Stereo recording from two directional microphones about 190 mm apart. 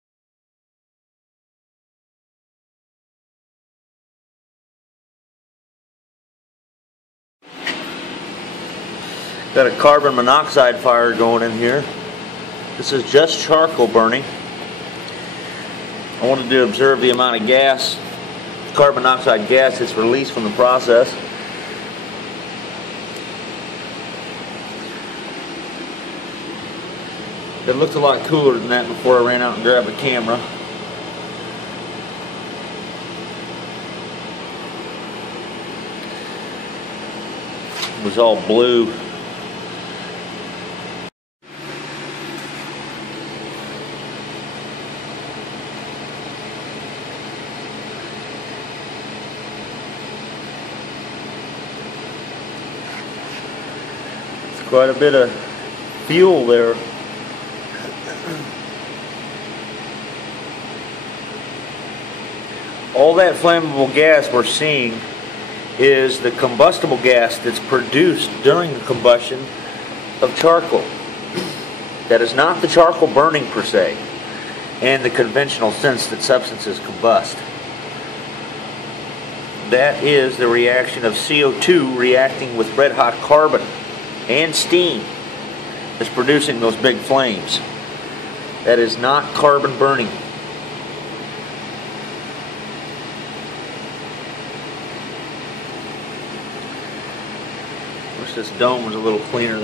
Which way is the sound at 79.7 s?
10° left (ahead or behind).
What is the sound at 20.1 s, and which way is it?
Speech, 25° left (ahead or behind).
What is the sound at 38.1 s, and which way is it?
Speech, 15° left (ahead or behind).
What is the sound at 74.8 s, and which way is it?
Speech, 10° left (ahead or behind).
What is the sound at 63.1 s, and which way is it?
Speech, 10° left (ahead or behind).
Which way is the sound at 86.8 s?
15° left (ahead or behind).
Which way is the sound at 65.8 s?
10° left (ahead or behind).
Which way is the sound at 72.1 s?
15° left (ahead or behind).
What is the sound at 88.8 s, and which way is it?
Speech, 20° left (ahead or behind).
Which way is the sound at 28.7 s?
20° left (ahead or behind).